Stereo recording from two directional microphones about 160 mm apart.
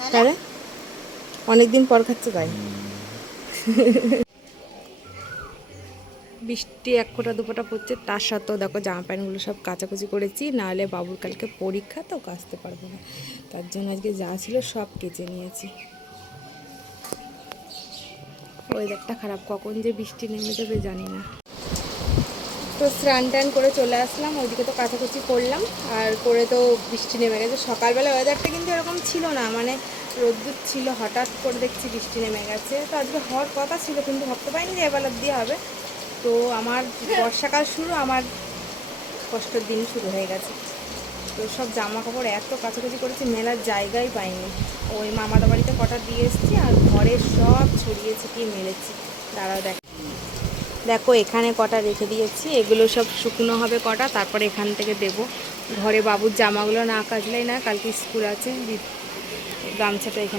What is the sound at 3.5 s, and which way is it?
Speech, 15° right (ahead or behind).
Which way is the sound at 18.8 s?
5° right (ahead or behind).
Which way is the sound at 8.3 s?
25° left (ahead or behind).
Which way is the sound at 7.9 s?
10° left (ahead or behind).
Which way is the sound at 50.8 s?
Centre (ahead or behind).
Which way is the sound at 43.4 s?
15° left (ahead or behind).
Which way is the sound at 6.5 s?
5° left (ahead or behind).